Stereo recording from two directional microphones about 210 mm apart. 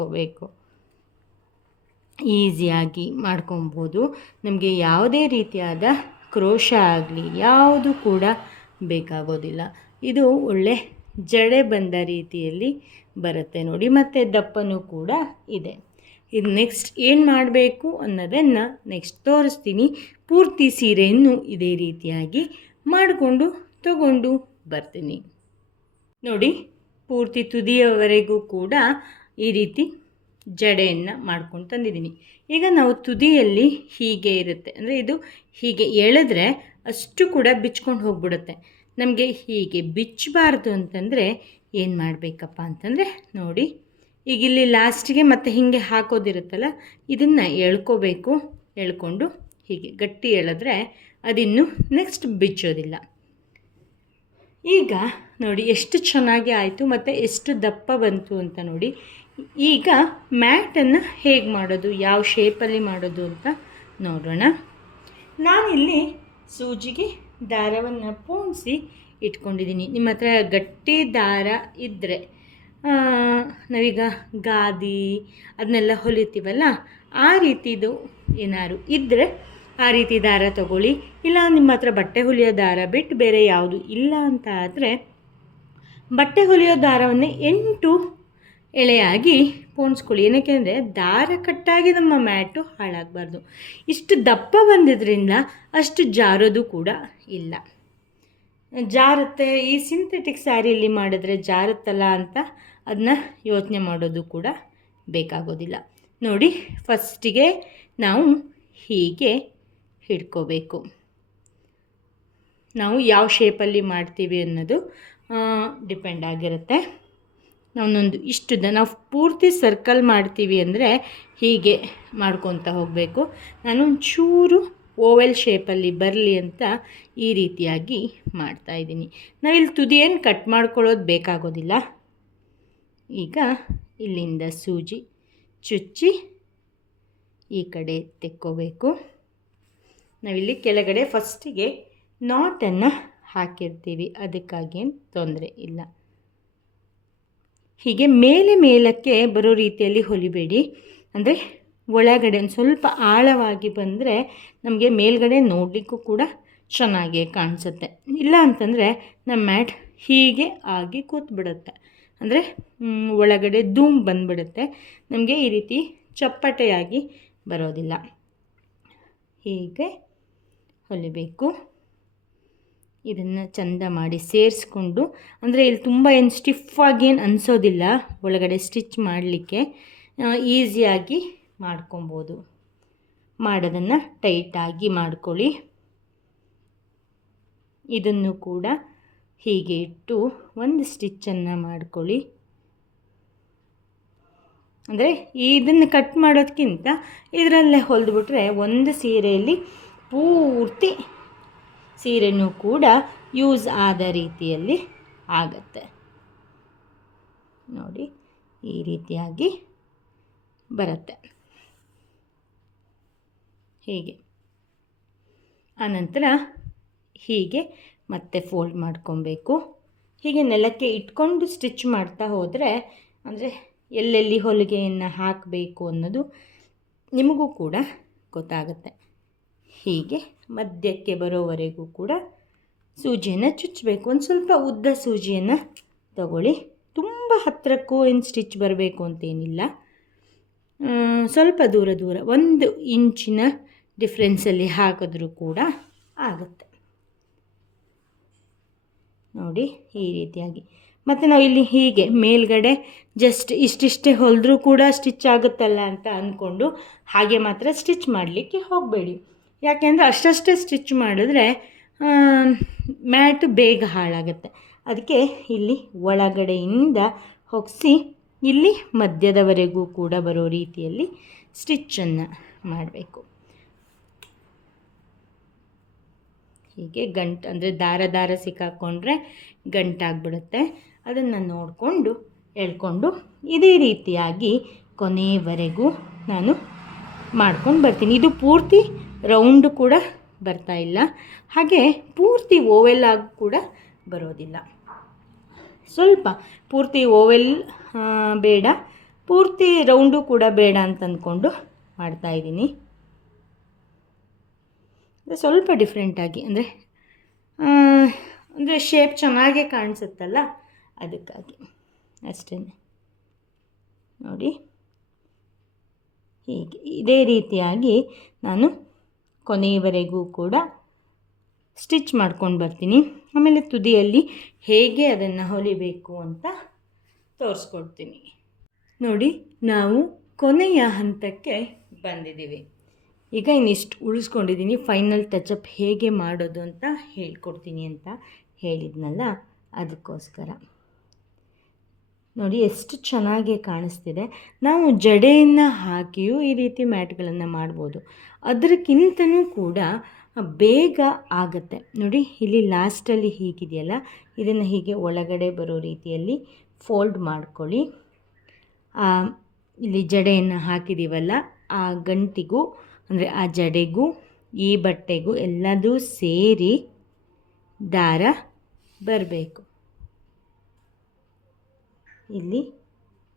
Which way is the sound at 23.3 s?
40° left (ahead or behind).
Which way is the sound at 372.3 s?
30° left (ahead or behind).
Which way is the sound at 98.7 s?
40° left (ahead or behind).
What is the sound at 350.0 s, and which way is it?
A woman's voice, 45° left (ahead or behind).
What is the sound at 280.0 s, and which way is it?
Speech, 40° left (ahead or behind).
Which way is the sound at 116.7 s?
40° left (ahead or behind).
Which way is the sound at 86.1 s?
35° left (ahead or behind).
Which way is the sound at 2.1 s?
45° left (ahead or behind).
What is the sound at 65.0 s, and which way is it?
A woman's voice, 50° left (ahead or behind).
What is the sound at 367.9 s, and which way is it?
Speech, 40° left (ahead or behind).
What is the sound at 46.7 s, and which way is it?
A woman's voice, 45° left (ahead or behind).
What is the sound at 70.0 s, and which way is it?
A woman's voice, 40° left (ahead or behind).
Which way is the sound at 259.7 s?
35° left (ahead or behind).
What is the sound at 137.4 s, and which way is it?
Speech, 40° left (ahead or behind).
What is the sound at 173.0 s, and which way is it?
A woman's voice, 40° left (ahead or behind).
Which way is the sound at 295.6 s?
25° left (ahead or behind).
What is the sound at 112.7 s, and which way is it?
A woman's voice, 40° left (ahead or behind).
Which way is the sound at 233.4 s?
40° left (ahead or behind).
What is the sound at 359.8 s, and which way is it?
A woman's voice, 35° left (ahead or behind).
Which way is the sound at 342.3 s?
30° left (ahead or behind).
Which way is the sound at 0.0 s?
40° left (ahead or behind).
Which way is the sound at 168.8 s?
35° left (ahead or behind).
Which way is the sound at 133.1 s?
40° left (ahead or behind).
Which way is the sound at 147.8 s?
40° left (ahead or behind).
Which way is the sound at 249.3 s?
30° left (ahead or behind).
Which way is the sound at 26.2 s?
35° left (ahead or behind).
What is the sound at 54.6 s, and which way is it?
A woman's voice, 40° left (ahead or behind).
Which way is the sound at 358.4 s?
35° left (ahead or behind).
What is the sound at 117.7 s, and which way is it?
Speech, 40° left (ahead or behind).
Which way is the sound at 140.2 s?
40° left (ahead or behind).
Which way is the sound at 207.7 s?
25° left (ahead or behind).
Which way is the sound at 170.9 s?
40° left (ahead or behind).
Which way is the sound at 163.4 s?
40° left (ahead or behind).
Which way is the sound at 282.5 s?
25° left (ahead or behind).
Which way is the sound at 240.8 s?
45° left (ahead or behind).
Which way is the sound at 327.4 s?
40° left (ahead or behind).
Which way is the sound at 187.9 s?
35° left (ahead or behind).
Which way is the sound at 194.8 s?
35° left (ahead or behind).